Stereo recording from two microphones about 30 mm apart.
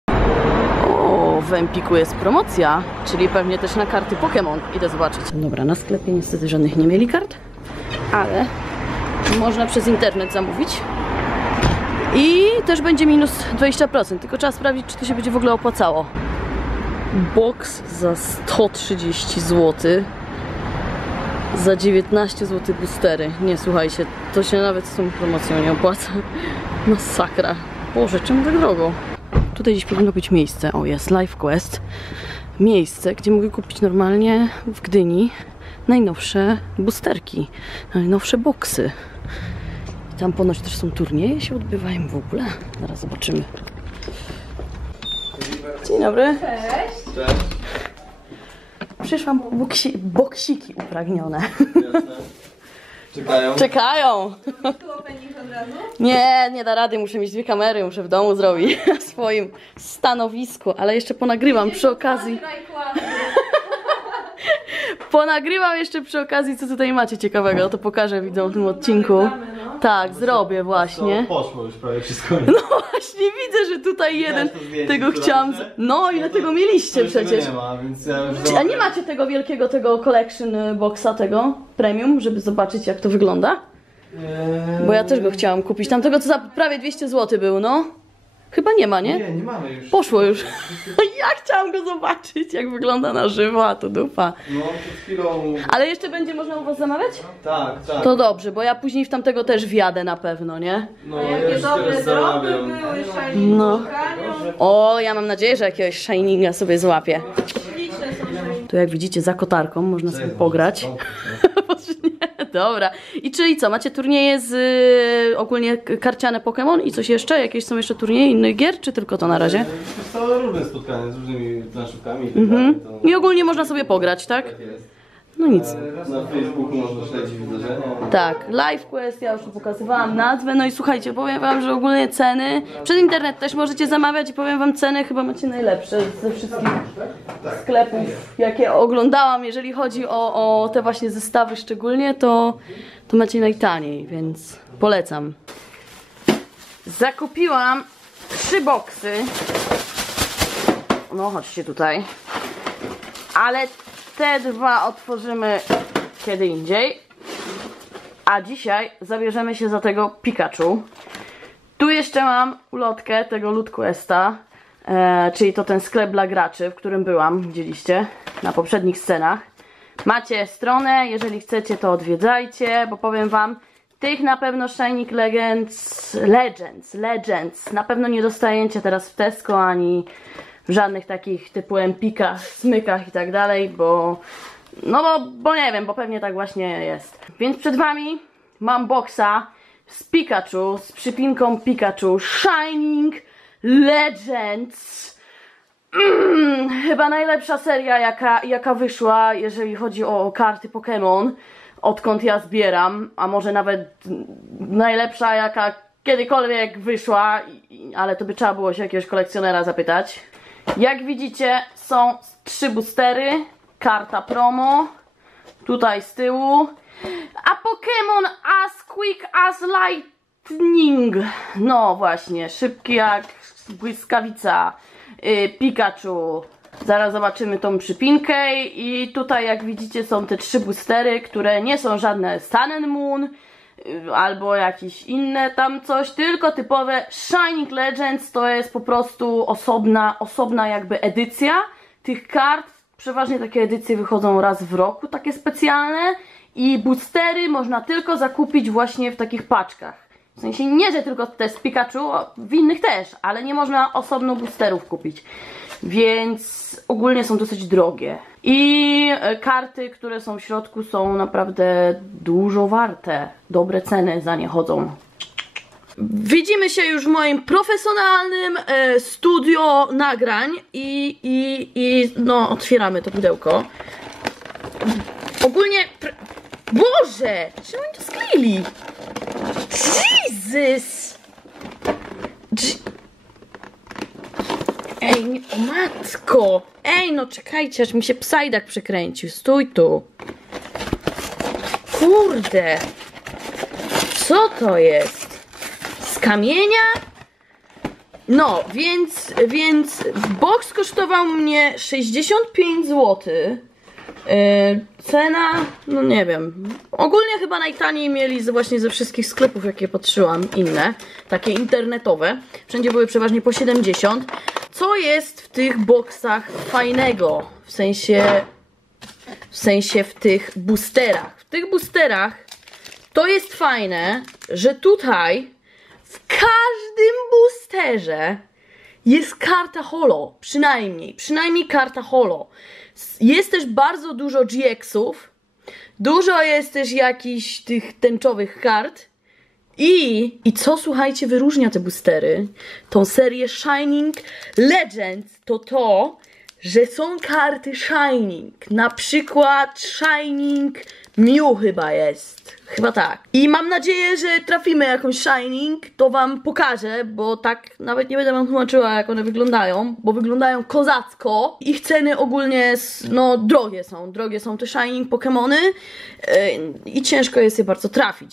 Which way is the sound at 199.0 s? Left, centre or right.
Left.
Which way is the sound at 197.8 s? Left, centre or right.
Left.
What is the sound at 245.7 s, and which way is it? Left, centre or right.
A woman's voice, left.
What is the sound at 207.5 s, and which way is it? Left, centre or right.
A woman's voice, left.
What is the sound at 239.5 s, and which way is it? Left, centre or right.
Speech, centre.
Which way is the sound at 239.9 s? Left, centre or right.
Left.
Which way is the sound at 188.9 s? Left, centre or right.
Left.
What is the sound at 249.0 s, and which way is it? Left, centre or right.
A woman's voice, left.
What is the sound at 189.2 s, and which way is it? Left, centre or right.
Speech, centre.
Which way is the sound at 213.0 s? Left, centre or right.
Left.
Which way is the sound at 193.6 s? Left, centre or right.
Left.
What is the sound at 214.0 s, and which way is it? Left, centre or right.
A woman's voice, left.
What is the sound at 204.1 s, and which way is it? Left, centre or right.
A woman's voice, left.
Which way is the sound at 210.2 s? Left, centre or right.
Centre.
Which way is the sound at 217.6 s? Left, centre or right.
Left.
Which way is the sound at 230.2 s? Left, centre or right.
Left.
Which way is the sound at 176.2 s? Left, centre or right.
Left.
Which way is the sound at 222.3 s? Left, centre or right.
Left.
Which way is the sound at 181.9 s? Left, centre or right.
Left.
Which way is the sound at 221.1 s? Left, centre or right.
Left.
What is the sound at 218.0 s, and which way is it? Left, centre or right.
A woman's voice, centre.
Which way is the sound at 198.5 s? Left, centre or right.
Centre.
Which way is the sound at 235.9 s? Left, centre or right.
Centre.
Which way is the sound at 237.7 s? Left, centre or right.
Left.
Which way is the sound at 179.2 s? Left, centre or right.
Left.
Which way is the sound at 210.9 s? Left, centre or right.
Left.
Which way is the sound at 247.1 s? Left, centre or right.
Left.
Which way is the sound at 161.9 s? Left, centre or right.
Centre.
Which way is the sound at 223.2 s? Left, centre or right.
Centre.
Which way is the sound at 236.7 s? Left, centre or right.
Left.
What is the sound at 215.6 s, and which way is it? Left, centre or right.
A woman's voice, left.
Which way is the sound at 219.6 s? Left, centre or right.
Left.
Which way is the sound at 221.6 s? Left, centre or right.
Left.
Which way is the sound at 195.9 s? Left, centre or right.
Left.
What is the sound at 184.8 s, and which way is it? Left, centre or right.
Speech, centre.